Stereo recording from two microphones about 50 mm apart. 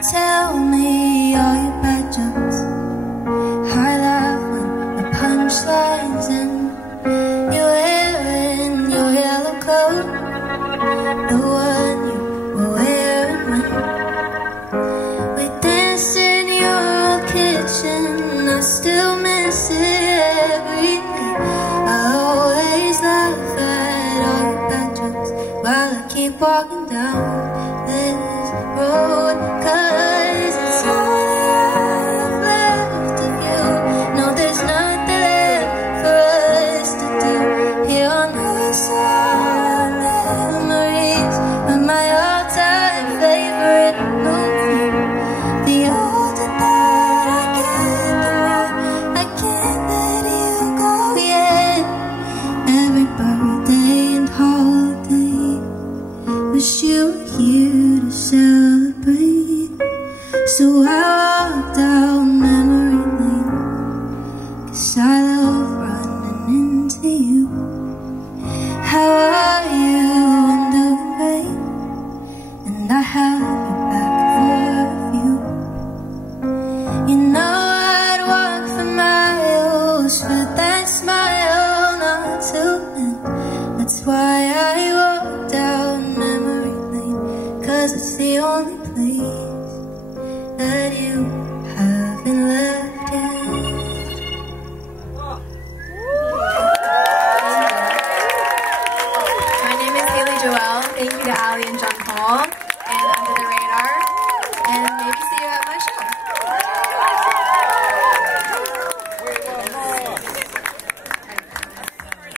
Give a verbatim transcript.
Tell me all your bad jokes. I laugh when the punchlines end. You're wearing your yellow coat, the one you were wearing when we danced in your kitchen. I still miss it every day. I always laugh at all your bad jokes while I keep walking down this road, 'cause it's all I have left of you. No, there's nothing left for us to do here on this side. Memories of my all-time favorite movie. The older that I get, the more I can't let you go yet. Every birthday and holiday, wish you were here to celebrate. So I walk down memory lane, 'cause I love running into you. How are you? I'm doing great, and I have you back for a few. You know I'd walk for miles for that smile not to end. That's why I walk down memory lane, 'cause it's the only place that you haven't left yet. My name is Haley Joelle. Thank you to Ali and John Paul and Under the Radar. And maybe see you at my show.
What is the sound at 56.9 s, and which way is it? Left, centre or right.
Music, right.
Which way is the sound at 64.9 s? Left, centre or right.
Left.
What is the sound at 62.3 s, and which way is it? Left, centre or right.
Music, left.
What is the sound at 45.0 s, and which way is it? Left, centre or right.
Music, left.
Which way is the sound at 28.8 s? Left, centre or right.
Left.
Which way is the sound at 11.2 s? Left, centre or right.
Left.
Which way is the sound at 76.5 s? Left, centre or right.
Left.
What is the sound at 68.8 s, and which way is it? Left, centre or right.
Music, left.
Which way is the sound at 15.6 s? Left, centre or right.
Left.